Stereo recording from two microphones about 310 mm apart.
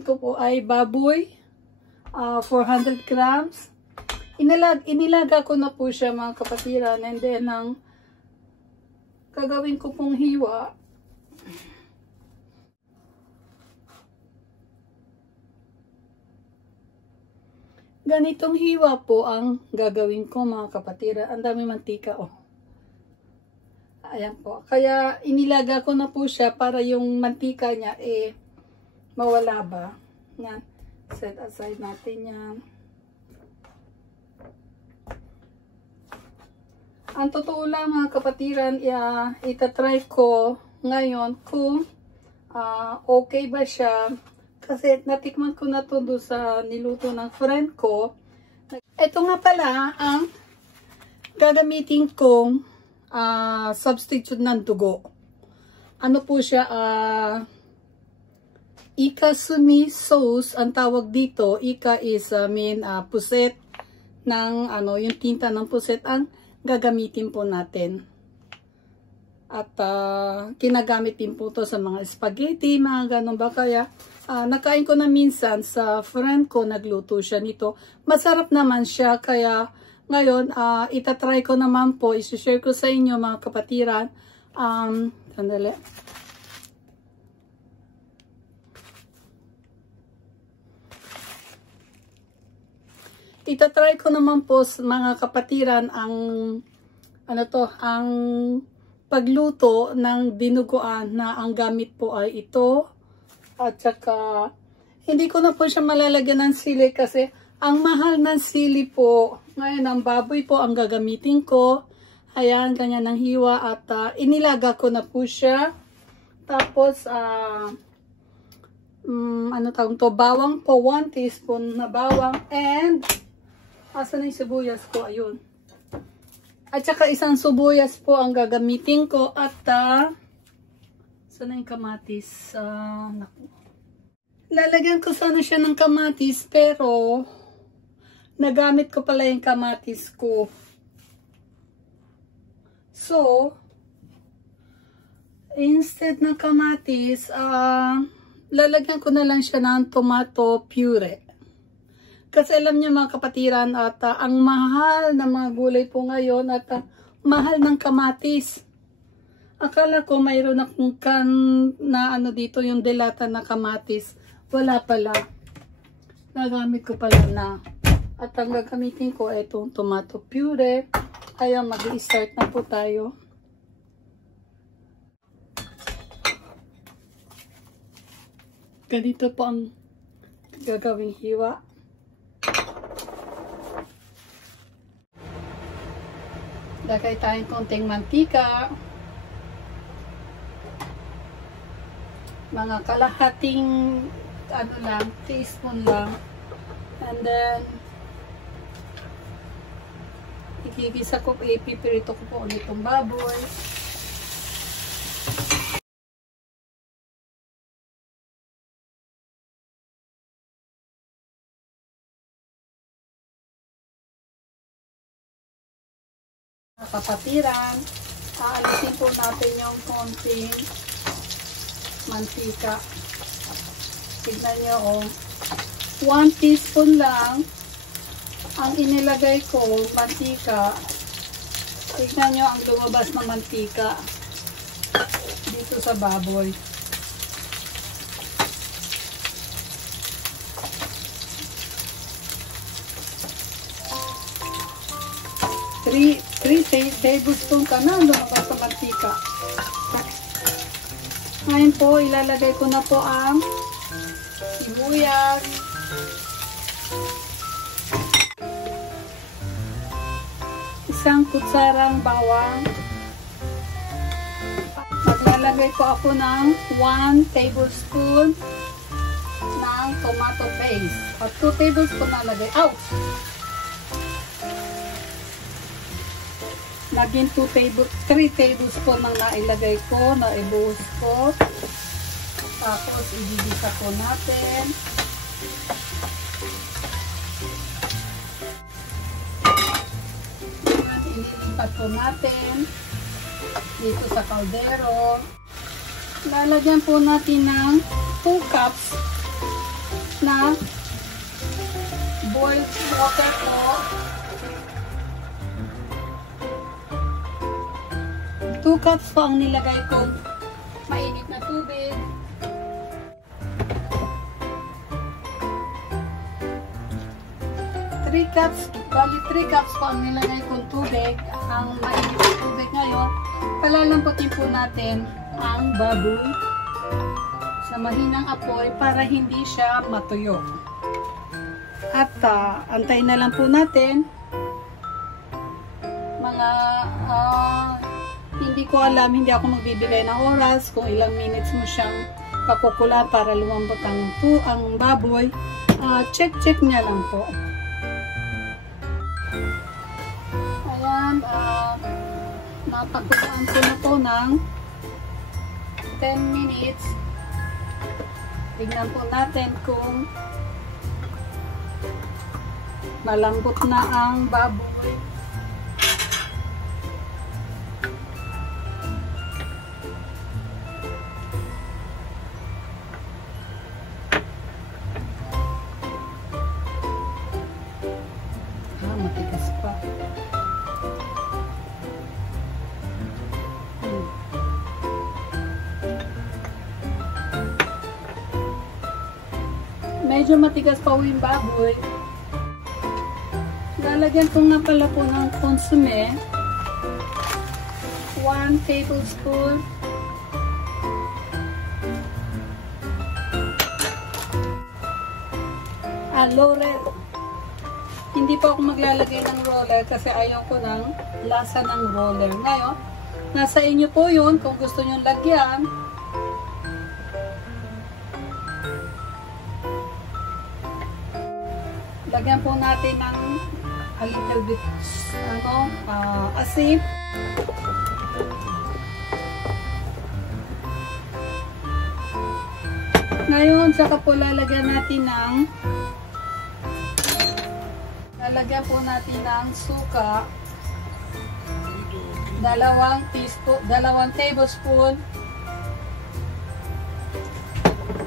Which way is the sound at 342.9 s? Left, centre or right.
Left.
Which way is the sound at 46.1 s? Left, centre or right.
Centre.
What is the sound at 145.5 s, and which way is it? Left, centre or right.
Speech, left.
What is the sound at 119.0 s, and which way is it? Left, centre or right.
Speech, centre.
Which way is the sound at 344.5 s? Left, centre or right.
Left.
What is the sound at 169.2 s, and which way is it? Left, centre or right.
Speech, centre.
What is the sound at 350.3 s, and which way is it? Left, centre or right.
Music, centre.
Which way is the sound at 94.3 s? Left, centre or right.
Centre.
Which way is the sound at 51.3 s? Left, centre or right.
Centre.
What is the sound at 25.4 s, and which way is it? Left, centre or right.
Speech, centre.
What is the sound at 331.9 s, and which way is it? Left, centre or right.
Speech, left.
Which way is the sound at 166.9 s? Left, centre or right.
Centre.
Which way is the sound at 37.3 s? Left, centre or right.
Centre.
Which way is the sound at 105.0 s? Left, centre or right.
Centre.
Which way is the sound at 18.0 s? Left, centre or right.
Centre.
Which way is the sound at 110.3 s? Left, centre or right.
Centre.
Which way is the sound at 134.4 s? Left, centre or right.
Left.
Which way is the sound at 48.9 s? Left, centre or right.
Centre.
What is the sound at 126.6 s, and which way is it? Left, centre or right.
Speech, centre.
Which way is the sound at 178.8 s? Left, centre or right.
Centre.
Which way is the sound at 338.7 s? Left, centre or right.
Left.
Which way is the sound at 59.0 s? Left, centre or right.
Centre.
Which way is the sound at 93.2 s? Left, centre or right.
Centre.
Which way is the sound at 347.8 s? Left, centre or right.
Centre.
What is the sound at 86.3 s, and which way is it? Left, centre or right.
Crushing, centre.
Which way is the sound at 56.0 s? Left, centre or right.
Centre.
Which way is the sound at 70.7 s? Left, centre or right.
Centre.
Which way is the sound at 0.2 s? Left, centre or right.
Centre.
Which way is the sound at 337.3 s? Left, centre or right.
Centre.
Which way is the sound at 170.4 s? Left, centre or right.
Centre.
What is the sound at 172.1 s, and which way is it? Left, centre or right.
Speech, centre.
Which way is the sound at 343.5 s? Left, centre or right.
Centre.